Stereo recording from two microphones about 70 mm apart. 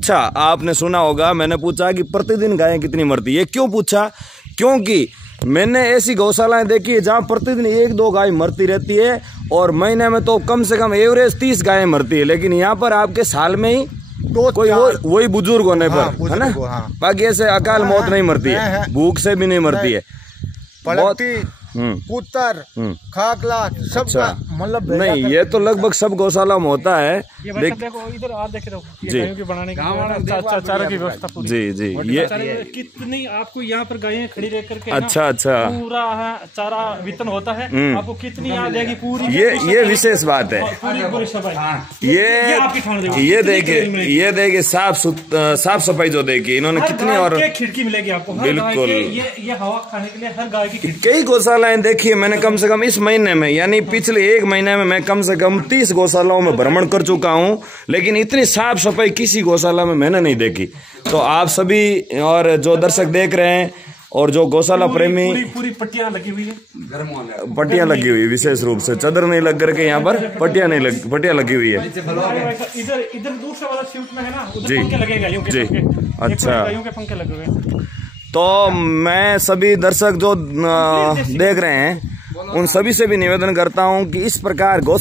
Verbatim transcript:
अच्छा, आपने सुना होगा, मैंने पूछा कि प्रतिदिन गायें कितनी मरती है। क्यों पूछा? क्योंकि मैंने ऐसी गौशालाएं देखी है जहाँ प्रतिदिन एक दो गाय मरती रहती है और महीने में तो कम से कम एवरेज तीस गायें मरती है, लेकिन यहाँ पर आपके साल में ही तो कोई वो, वही बुजुर्ग होने पर, हाँ, है ना, हाँ। बाकी ऐसे अकाल मौत नहीं मरती है, भूख से भी नहीं मरती है। कुत्तर, खाकला, सब अच्छा, मतलब नहीं, ये तो लगभग सब गौशाला में होता है। देख, देखो इधर आ देखे तो गायों बनाने की चारा की व्यवस्था पूरी। जी जी, ये कितनी आपको यहाँ पर गायें खड़ी रह करके अच्छा अच्छा पूरा चारा वितरण होता है, आपको कितनी आ जाएगी पूरी। ये ये विशेष बात है। ये ये देखिए, ये देखिए साफ साफ सफाई जो देखिए इन्होंने कितनी, और खिड़की मिलेगी आपको बिल्कुल, ये हवा खाने के लिए हर गाय की। कई गौशालाएं देखिए मैंने कम से कम इस महीने में, यानी पिछले एक महीने में मैं कम से कम तीस गौशालाओं में भ्रमण कर चुका हूं, लेकिन इतनी साफ सफाई किसी गौशाला में मैंने नहीं देखी। तो आप सभी और जो दर्शक देख रहे हैं और जो गौशाला प्रेमी, पूरी, पूरी पट्टियां लगी हुई है, पट्टियां लगी हुई विशेष रूप से, चादर नहीं लग करके यहाँ पर पट्टियां नहीं लग पट्टियां लगी हुई है। इधर इधर दूसरे वाला शिफ्ट में है ना, जी जी, अच्छा, पंखे लगे हुए। तो मैं सभी दर्शक जो देख रहे हैं उन सभी से भी निवेदन करता हूं कि इस प्रकार गौ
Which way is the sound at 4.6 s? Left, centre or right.
Centre.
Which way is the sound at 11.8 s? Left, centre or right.
Right.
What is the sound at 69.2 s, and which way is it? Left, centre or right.
A man's voice, right.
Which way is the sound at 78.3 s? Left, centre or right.
Right.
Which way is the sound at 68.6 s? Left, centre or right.
Right.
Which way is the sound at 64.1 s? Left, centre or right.
Centre.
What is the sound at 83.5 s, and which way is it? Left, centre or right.
Speech, right.